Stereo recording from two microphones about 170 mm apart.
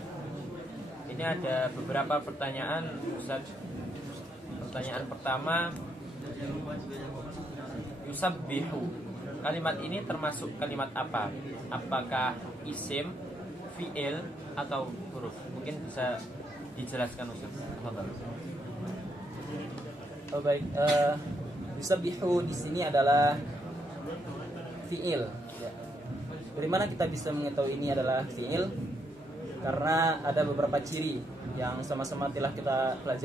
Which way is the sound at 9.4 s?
10° left (ahead or behind).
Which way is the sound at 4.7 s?
5° left (ahead or behind).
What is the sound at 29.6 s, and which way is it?
Speech, 20° right (ahead or behind).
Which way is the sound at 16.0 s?
10° left (ahead or behind).